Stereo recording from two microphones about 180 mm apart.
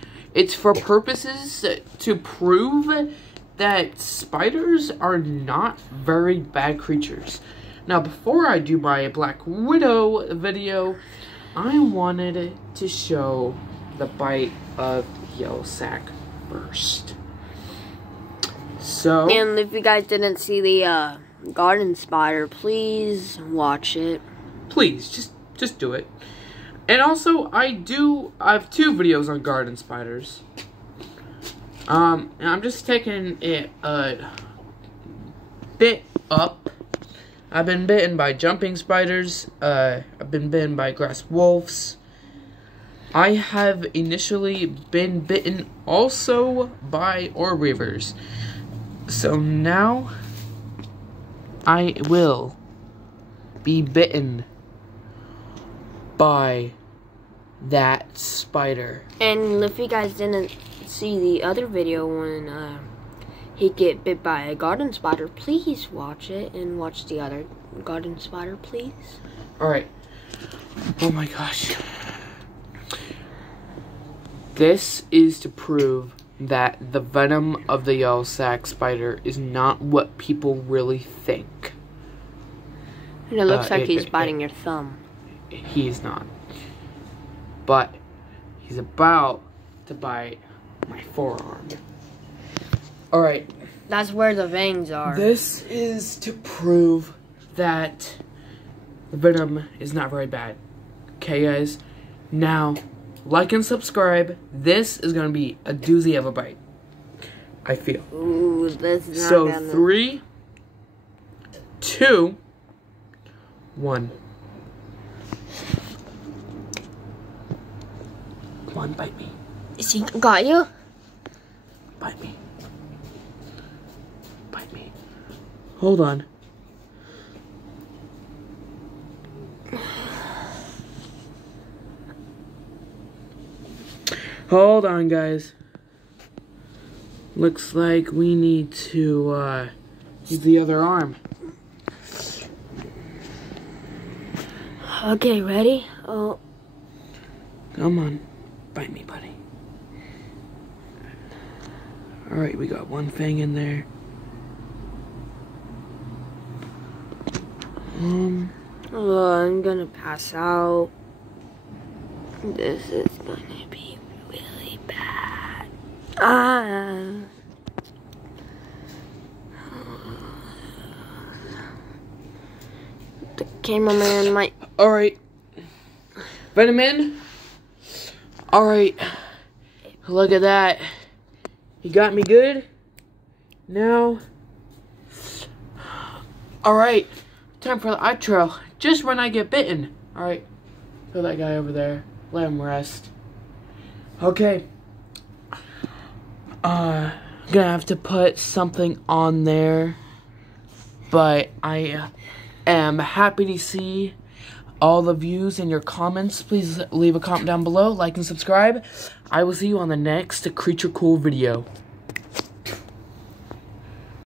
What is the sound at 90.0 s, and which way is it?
Speech, 5° right (ahead or behind).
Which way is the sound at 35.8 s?
5° right (ahead or behind).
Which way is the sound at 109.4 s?
20° right (ahead or behind).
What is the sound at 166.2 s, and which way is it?
Speech, centre (ahead or behind).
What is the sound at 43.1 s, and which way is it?
Speech, centre (ahead or behind).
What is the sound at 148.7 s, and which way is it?
Speech, 5° left (ahead or behind).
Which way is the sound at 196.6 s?
Centre (ahead or behind).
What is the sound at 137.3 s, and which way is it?
Speech, 5° left (ahead or behind).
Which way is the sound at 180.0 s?
5° right (ahead or behind).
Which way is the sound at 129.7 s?
25° right (ahead or behind).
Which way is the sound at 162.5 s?
Centre (ahead or behind).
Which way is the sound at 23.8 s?
Centre (ahead or behind).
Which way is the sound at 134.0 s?
Centre (ahead or behind).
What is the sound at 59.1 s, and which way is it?
Speech, 5° right (ahead or behind).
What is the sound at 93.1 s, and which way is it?
Speech, 25° right (ahead or behind).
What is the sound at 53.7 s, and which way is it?
Speech, 15° left (ahead or behind).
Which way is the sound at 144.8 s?
15° right (ahead or behind).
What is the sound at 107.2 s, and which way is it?
Speech, 15° right (ahead or behind).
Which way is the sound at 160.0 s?
10° left (ahead or behind).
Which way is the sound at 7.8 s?
Centre (ahead or behind).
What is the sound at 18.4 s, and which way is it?
Speech, 5° right (ahead or behind).